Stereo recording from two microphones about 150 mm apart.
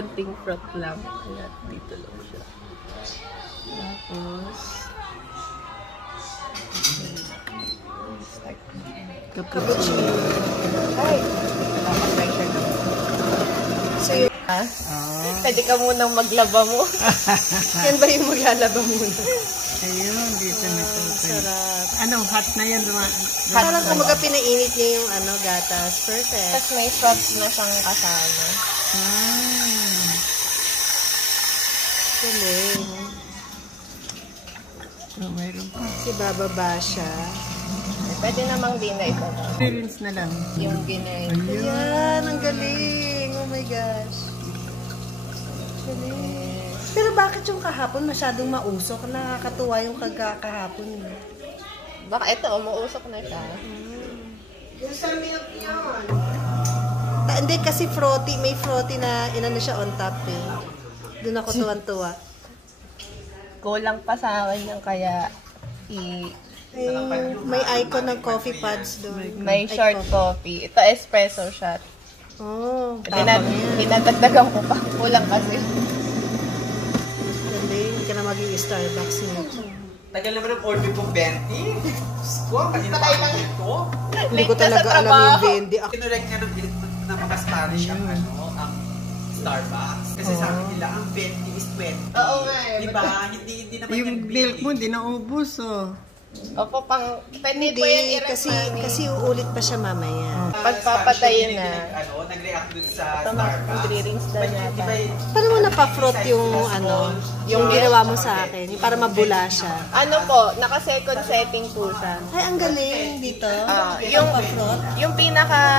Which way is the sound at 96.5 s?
30° right (ahead or behind).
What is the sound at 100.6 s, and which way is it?
A woman's voice, 25° right (ahead or behind).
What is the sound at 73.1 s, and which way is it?
Speech, 10° right (ahead or behind).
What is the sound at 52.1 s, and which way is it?
A woman's voice, 25° right (ahead or behind).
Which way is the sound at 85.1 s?
25° right (ahead or behind).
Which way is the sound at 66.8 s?
Centre (ahead or behind).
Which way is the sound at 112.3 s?
15° left (ahead or behind).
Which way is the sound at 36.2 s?
5° left (ahead or behind).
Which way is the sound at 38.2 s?
20° right (ahead or behind).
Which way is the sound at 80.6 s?
5° left (ahead or behind).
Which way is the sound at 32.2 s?
15° right (ahead or behind).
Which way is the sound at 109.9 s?
20° right (ahead or behind).